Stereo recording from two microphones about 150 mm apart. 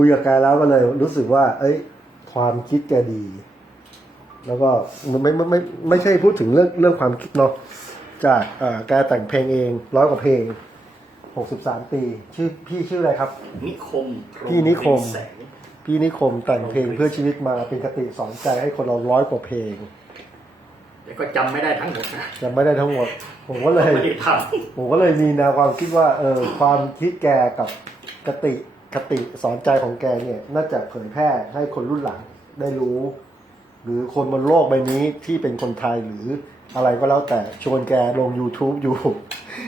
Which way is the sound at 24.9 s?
10° left (ahead or behind).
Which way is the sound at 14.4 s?
20° left (ahead or behind).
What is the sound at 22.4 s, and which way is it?
Speech, 5° left (ahead or behind).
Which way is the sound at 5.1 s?
25° left (ahead or behind).